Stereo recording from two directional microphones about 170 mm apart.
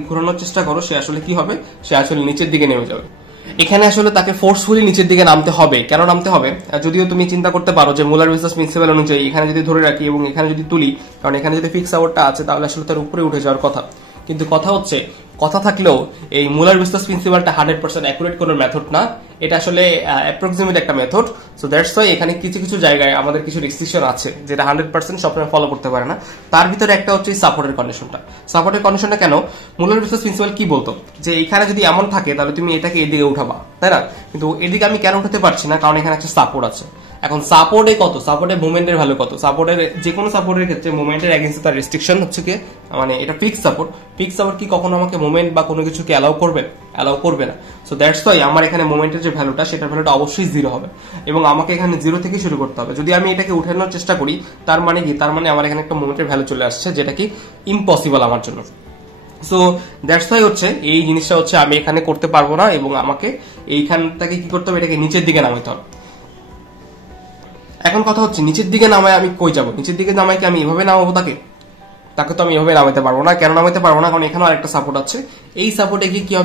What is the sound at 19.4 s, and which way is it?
Speech, 30° right (ahead or behind).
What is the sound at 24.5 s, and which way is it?
Speech, 15° right (ahead or behind).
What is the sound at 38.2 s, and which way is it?
Speech, 35° right (ahead or behind).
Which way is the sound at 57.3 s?
30° right (ahead or behind).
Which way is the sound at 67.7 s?
30° right (ahead or behind).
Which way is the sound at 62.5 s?
15° right (ahead or behind).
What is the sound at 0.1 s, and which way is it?
Speech, 35° right (ahead or behind).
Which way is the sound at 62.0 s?
5° right (ahead or behind).